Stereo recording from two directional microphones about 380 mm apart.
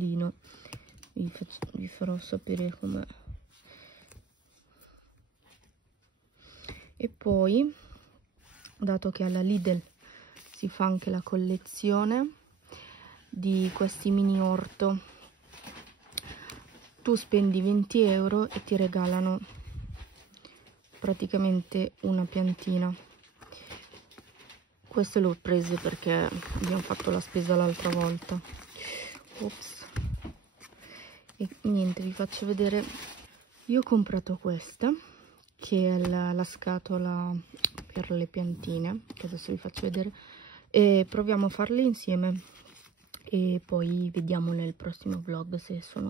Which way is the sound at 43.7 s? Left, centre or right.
Right.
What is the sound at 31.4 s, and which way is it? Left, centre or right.
Speech, centre.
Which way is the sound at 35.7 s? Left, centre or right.
Centre.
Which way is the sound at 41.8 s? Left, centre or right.
Centre.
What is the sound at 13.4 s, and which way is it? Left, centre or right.
Speech, centre.